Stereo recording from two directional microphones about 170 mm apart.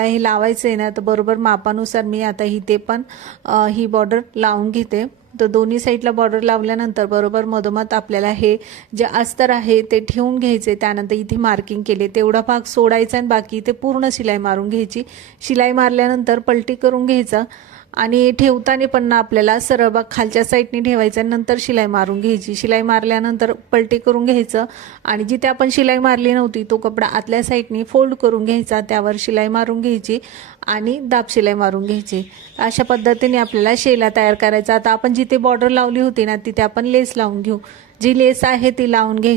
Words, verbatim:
हे लावायचं आहे ना तर बरोबर मापानुसार मी आता इथे पण ही बॉर्डर लावून घेते। तर दोन्ही साईडला बॉर्डर लावल्यानंतर बरोबर मधोमध आपल्याला हे जे अस्तर आहे ते ठेवून घ्यायचे। त्यानंतर इथे मार्किंग केले तेवढा भाग सोडायचा आणि बाकी इथे पूर्ण शिलाई मारून घ्यायची। शिलाई मारल्यानंतर पलटी करून घ्यायचं आणि ठेवताना पण आपल्याला सरळ भाग खालच्या साईडने ठेवायचा, नंतर शिलाई मारून घ्यायची। शिलाई मारल्यानंतर पलटी करून घ्यायचं आणि जिथे आपण शिलाई मारली नव्हती तो कपडा आतल्या साईडने फोल्ड करून घ्यायचा, त्यावर शिलाई मारून घ्यायची आणि दाब शिलाई मारून घ्यायची। अशा पद्धतीने आपल्याला शेला तयार करायचा। आता आपण जिथे बॉर्डर लावली होती ना तिथे आपण लेस लावून घेऊ। जी लेस आहे ती लावून घ्यायची।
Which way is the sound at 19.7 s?
50° right (ahead or behind).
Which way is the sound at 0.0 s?
45° right (ahead or behind).